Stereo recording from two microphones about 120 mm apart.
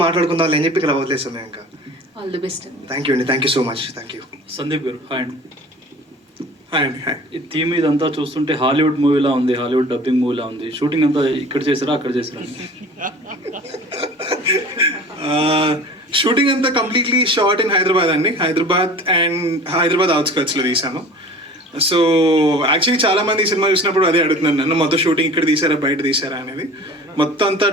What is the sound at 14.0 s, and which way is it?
Chuckle, 50° right (ahead or behind).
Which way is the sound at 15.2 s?
50° right (ahead or behind).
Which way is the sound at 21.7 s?
50° right (ahead or behind).